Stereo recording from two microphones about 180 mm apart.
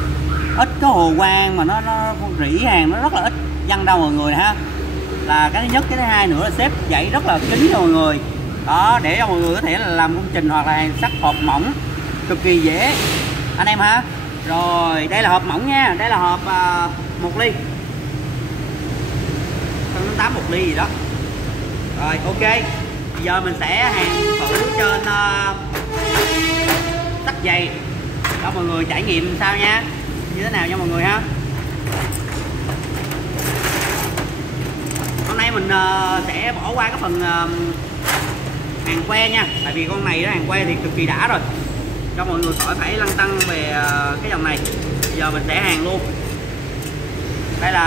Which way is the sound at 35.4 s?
10° left (ahead or behind).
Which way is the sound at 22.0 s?
10° left (ahead or behind).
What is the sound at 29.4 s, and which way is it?
Speech, 10° left (ahead or behind).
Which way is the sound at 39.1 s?
10° left (ahead or behind).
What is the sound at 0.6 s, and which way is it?
Speech, 20° left (ahead or behind).